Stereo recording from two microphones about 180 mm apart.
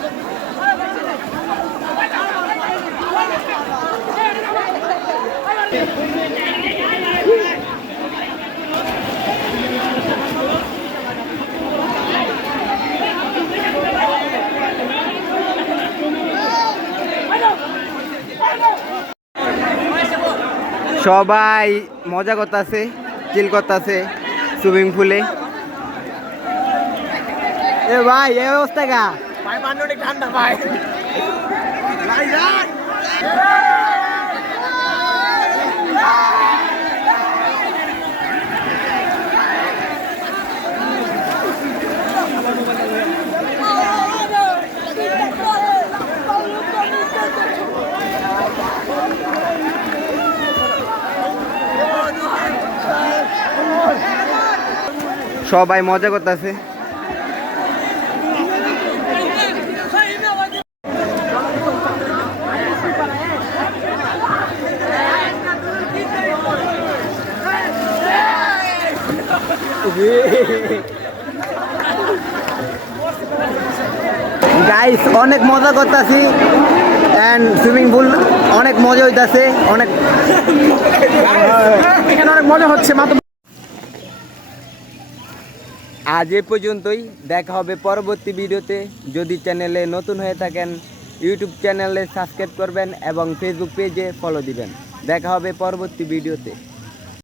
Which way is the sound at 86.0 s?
10° left (ahead or behind).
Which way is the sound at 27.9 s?
5° right (ahead or behind).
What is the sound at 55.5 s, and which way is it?
Speech, 5° right (ahead or behind).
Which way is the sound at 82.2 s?
20° right (ahead or behind).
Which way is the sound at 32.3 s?
75° right (ahead or behind).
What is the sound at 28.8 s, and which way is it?
A man's voice, 5° right (ahead or behind).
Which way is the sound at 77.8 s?
15° right (ahead or behind).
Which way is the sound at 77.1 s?
15° right (ahead or behind).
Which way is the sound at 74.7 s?
15° right (ahead or behind).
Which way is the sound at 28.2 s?
20° right (ahead or behind).